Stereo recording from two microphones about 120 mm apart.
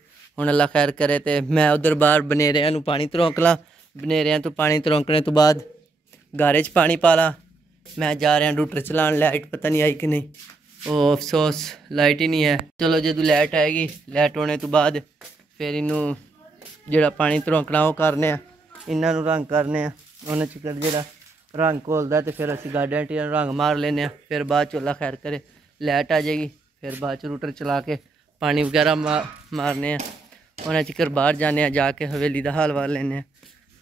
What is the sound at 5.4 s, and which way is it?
Speech, 30° left (ahead or behind).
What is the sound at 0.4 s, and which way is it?
Speech, 10° left (ahead or behind).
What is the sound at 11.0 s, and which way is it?
Speech, 5° left (ahead or behind).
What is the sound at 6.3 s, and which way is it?
Speech, 15° left (ahead or behind).